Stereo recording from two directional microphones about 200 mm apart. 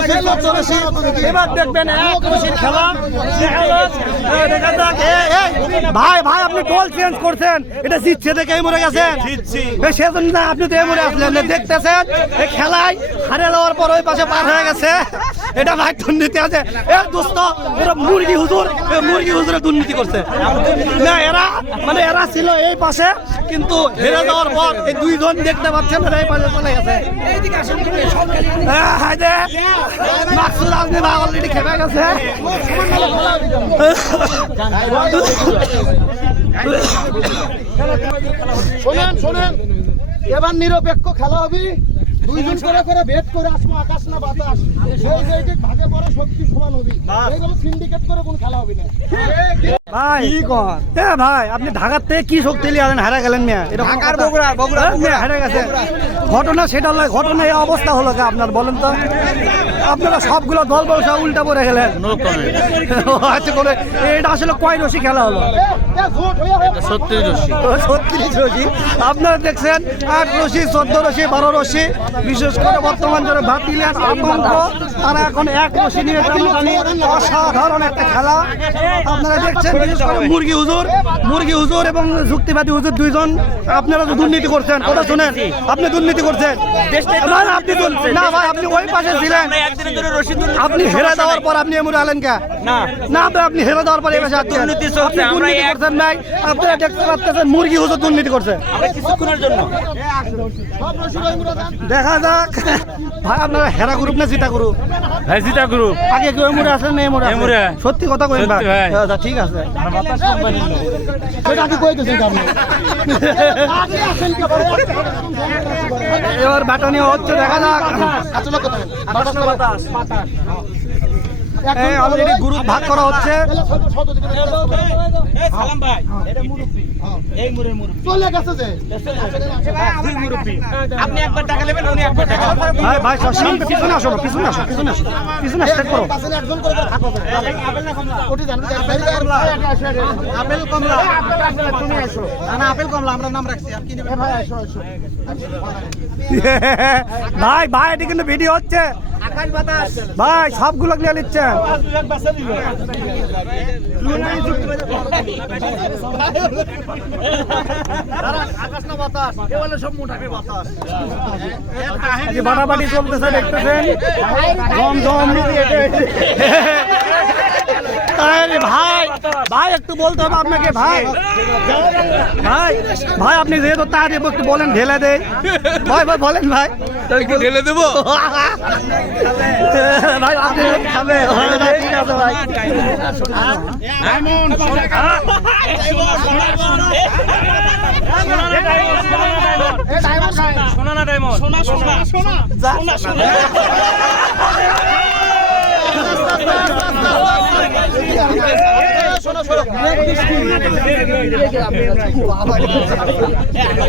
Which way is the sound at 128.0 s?
25° left (ahead or behind).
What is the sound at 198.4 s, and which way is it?
A man's voice, 45° right (ahead or behind).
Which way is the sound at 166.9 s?
50° right (ahead or behind).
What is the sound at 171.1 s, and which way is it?
A man's voice, 55° right (ahead or behind).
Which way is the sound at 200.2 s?
45° right (ahead or behind).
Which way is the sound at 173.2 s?
10° right (ahead or behind).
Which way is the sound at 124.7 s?
35° left (ahead or behind).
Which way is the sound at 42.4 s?
55° left (ahead or behind).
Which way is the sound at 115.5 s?
5° left (ahead or behind).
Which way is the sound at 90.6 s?
10° right (ahead or behind).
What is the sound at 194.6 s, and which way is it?
Run, 40° right (ahead or behind).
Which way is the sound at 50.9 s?
10° right (ahead or behind).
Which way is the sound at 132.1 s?
10° right (ahead or behind).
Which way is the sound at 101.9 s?
15° right (ahead or behind).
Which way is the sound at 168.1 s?
5° right (ahead or behind).